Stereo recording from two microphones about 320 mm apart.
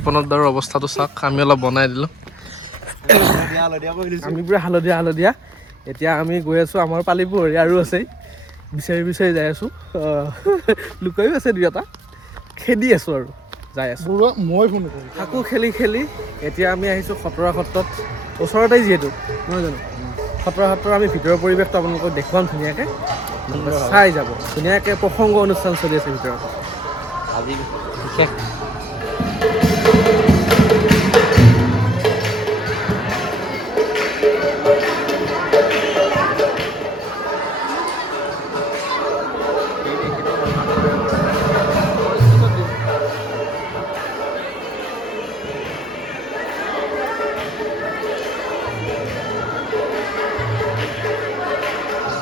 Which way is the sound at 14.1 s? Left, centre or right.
Right.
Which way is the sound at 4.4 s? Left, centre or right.
Centre.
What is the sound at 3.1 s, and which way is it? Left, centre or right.
Speech, centre.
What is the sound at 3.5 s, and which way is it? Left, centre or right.
Speech, right.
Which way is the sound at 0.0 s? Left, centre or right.
Centre.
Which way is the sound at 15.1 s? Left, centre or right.
Centre.